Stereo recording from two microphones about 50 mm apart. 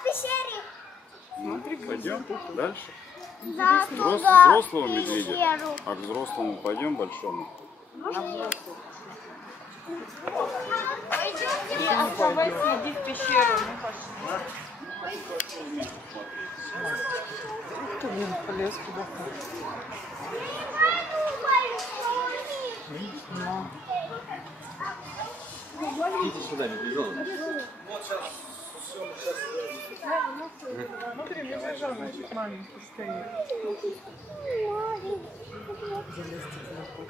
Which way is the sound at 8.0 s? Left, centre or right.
Left.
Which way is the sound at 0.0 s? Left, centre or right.
Left.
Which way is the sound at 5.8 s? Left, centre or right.
Left.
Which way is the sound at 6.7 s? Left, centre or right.
Left.